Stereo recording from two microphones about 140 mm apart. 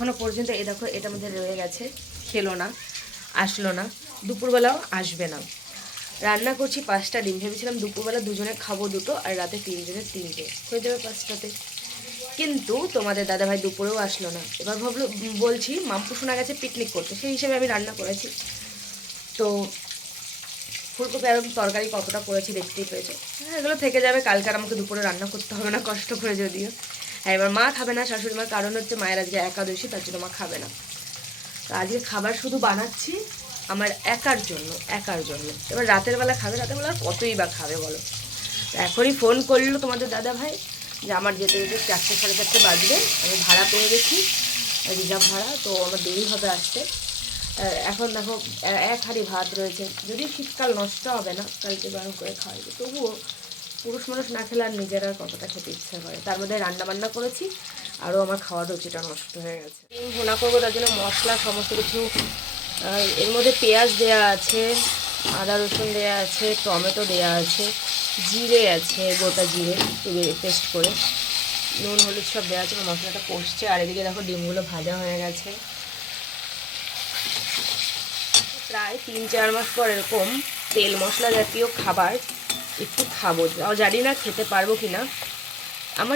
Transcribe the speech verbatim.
এখনো পর্যন্ত এই দেখো এটার মধ্যে রয়ে গেছে, খেলো না, আসলো না, দুপুরবেলাও আসবে না। রান্না করছি পাঁচটা ডিম, ভেবেছিলাম দুপুরবেলা দুজনে খাবো দুটো আর রাতে তিনজনের তিনটে হয়ে যাবে পাঁচটাতে, কিন্তু তোমাদের দাদাভাই দুপুরেও আসলো না। এবার ভাবলো বলছি মাম্পু শোনা গেছে পিকনিক করতে, সেই হিসেবে আমি রান্না করেছি। তো ফুলকপি আর তরকারি কতটা করেছি দেখতেই পেয়েছো। হ্যাঁ এগুলো থেকে যাবে, কালকে আর আমাকে দুপুরে রান্না করতে হবে না কষ্ট করে যদিও। হ্যাঁ এবার মা খাবে না, শাশুড়ি মার কারণ হচ্ছে মায়ের আজকে একাদশী, তার জন্য মা খাবে না। তো আজকে খাবার শুধু বানাচ্ছি আমার একার জন্য, একার জন্য। এবার রাতের বেলা খাবে, রাতের বেলা কতই বা খাবে বলো। এখনই ফোন করলো তোমাদের দাদা ভাই যে আমার যেতে যেতে চারটে সাড়ে চারটে বাজবে, আমি ভাড়া পেয়ে গেছি রিজার্ভ ভাড়া, তো আমার দেরি হবে আসতে। এখন দেখো এক হাঁড়ি ভাত রয়েছে, যদি শীতকাল নষ্ট হবে না কালকে গরম করে খাওয়াই, তবুও পুরুষ মানুষ না খেলে আর নিজেরা কতটা খেতে ইচ্ছা করে। তার মধ্যে রান্না বান্না করেছি, আরও আমার খাওয়ার রুচিটা নষ্ট হয়ে গেছে। ডিম ভুনা করবো, তার জন্য মশলা সমস্ত কিছু, এর মধ্যে পেঁয়াজ দেওয়া আছে, আদা রসুন দেওয়া আছে, টমেটো দেওয়া আছে, জিরে আছে, গোটা জিরে পেস্ট করে, নুন হলুদ সব দেওয়া আছে। মশলাটা কষছে, আর এদিকে দেখো ডিমগুলো ভাজা হয়ে গেছে। প্রায় তিন চার মাস পর এরকম তেল মশলা জাতীয় খাবার একটু খাবো, জানি না খেতে পারবো কি না। আমার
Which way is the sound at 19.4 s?
5° left (ahead or behind).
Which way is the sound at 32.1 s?
5° right (ahead or behind).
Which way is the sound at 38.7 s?
15° left (ahead or behind).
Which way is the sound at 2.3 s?
10° right (ahead or behind).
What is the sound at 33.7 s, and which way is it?
Speech, 5° right (ahead or behind).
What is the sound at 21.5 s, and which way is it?
Speech, centre (ahead or behind).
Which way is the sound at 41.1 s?
10° left (ahead or behind).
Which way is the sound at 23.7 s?
Centre (ahead or behind).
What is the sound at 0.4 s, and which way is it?
Speech, 20° right (ahead or behind).